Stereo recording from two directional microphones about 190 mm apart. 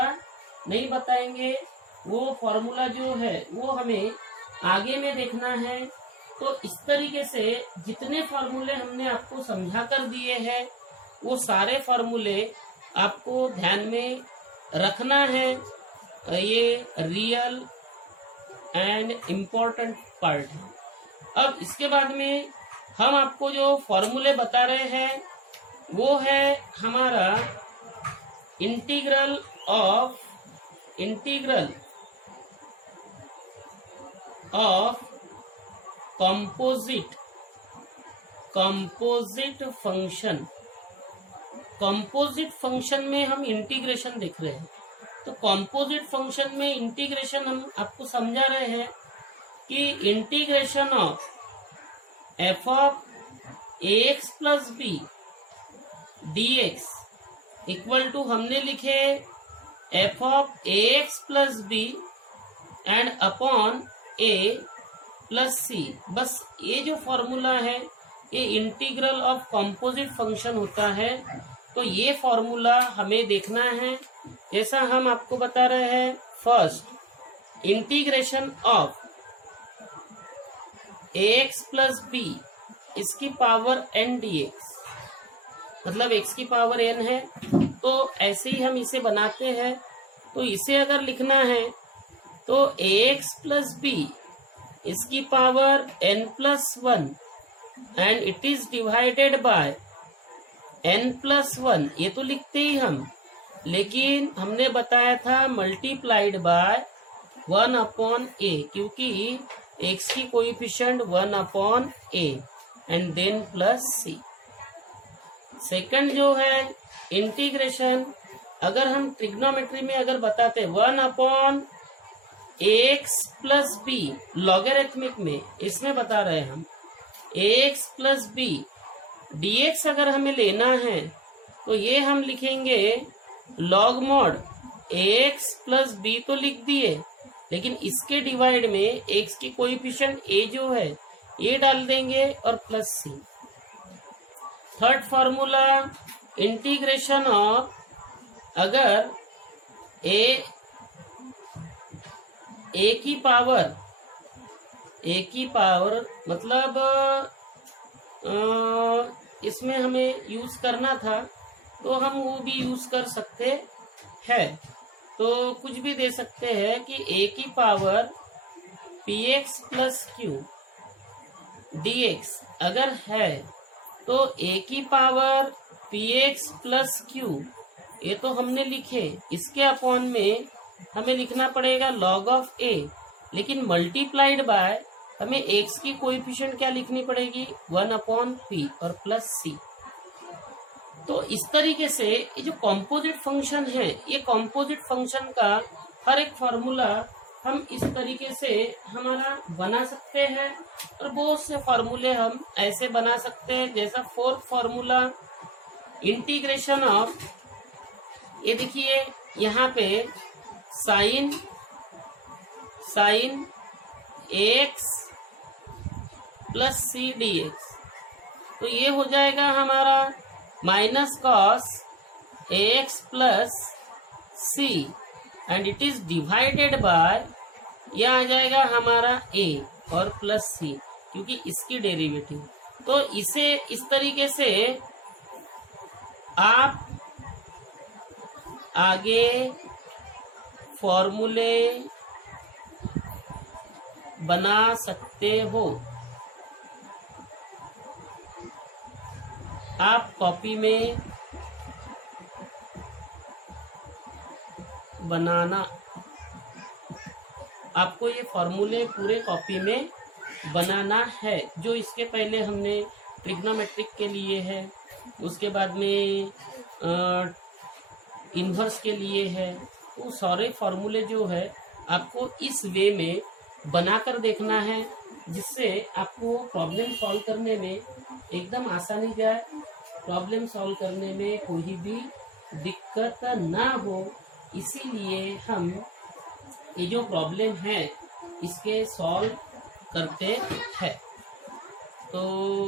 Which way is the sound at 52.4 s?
35° right (ahead or behind).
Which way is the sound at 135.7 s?
30° right (ahead or behind).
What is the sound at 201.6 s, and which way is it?
A woman's voice, 30° right (ahead or behind).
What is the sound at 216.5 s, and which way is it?
Speech, 30° right (ahead or behind).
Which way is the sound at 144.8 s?
35° right (ahead or behind).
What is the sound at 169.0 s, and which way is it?
Speech, 35° right (ahead or behind).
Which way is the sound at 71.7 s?
35° right (ahead or behind).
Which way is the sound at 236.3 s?
30° right (ahead or behind).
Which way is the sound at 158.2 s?
35° right (ahead or behind).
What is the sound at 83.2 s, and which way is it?
Speech, 35° right (ahead or behind).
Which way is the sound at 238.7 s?
30° right (ahead or behind).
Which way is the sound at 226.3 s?
30° right (ahead or behind).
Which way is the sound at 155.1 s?
35° right (ahead or behind).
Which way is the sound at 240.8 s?
30° right (ahead or behind).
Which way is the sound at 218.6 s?
30° right (ahead or behind).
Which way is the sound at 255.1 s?
30° right (ahead or behind).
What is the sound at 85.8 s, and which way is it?
Speech, 35° right (ahead or behind).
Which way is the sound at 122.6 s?
35° right (ahead or behind).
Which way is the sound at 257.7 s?
35° right (ahead or behind).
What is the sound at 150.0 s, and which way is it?
A woman's voice, 30° right (ahead or behind).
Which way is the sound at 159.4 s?
40° right (ahead or behind).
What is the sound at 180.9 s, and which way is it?
A woman's voice, 30° right (ahead or behind).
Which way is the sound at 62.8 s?
30° right (ahead or behind).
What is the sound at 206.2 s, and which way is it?
Speech, 35° right (ahead or behind).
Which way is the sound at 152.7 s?
35° right (ahead or behind).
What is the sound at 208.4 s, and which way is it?
Speech, 30° right (ahead or behind).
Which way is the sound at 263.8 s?
35° right (ahead or behind).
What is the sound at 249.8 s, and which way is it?
Speech, 30° right (ahead or behind).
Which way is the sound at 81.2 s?
40° right (ahead or behind).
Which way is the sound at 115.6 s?
35° right (ahead or behind).